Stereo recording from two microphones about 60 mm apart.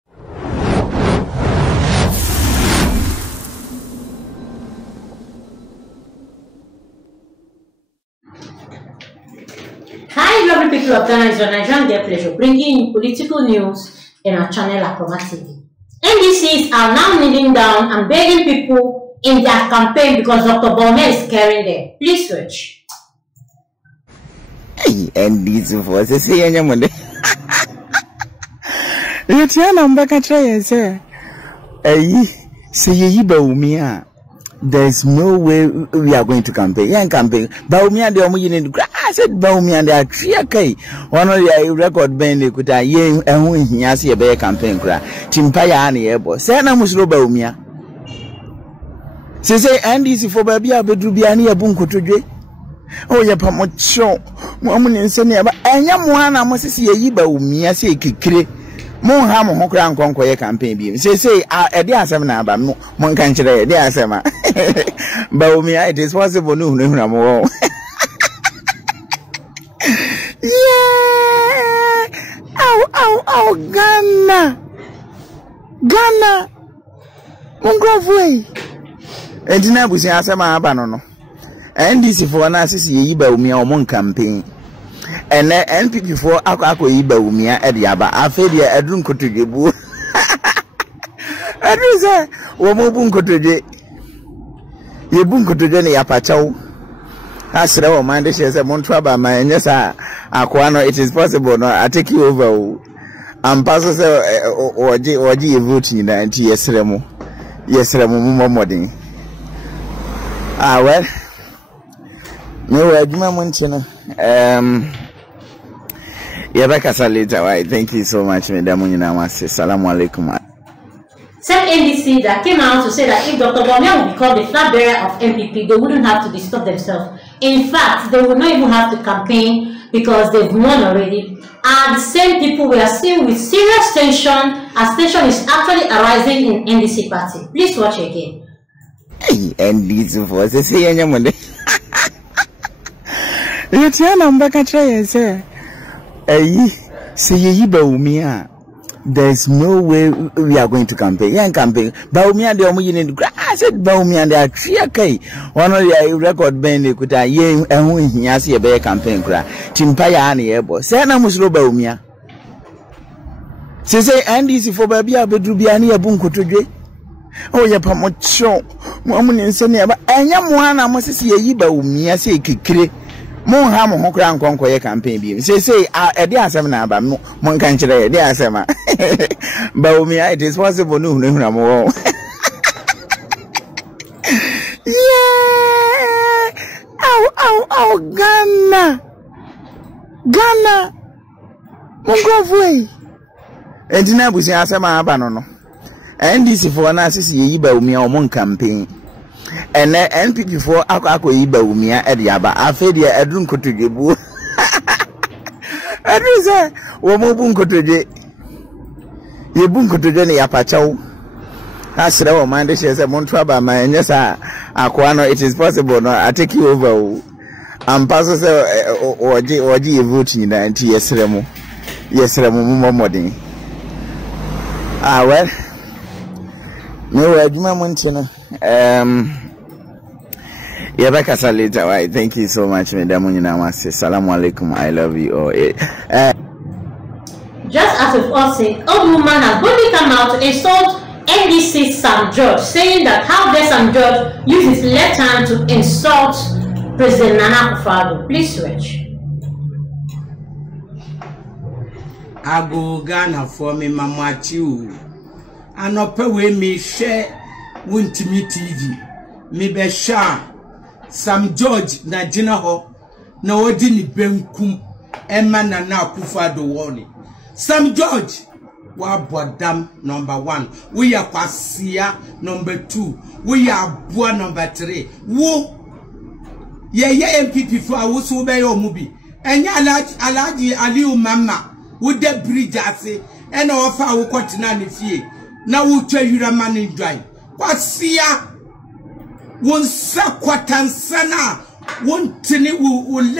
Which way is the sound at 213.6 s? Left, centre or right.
Right.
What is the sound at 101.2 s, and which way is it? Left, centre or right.
Speech, right.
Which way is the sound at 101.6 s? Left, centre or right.
Right.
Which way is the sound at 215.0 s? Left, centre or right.
Centre.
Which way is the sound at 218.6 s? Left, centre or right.
Right.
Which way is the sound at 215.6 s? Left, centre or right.
Right.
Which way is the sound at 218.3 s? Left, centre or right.
Right.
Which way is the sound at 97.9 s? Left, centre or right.
Right.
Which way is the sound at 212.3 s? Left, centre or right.
Right.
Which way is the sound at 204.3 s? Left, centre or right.
Right.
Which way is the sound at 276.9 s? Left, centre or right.
Centre.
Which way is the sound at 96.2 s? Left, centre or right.
Right.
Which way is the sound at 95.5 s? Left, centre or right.
Right.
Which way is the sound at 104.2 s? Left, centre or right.
Right.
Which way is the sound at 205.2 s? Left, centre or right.
Right.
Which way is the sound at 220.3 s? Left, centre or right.
Right.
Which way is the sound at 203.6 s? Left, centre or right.
Right.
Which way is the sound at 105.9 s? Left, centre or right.
Right.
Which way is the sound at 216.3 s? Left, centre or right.
Right.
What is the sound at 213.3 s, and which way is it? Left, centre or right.
Speech, right.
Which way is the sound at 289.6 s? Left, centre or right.
Centre.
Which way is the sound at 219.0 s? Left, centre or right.
Right.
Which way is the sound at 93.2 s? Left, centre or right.
Right.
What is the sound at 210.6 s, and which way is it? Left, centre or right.
A man's voice, right.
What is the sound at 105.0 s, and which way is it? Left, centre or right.
Speech, right.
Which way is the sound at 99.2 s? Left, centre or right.
Right.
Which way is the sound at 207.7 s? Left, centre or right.
Right.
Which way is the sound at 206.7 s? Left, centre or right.
Right.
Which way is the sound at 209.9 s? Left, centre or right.
Right.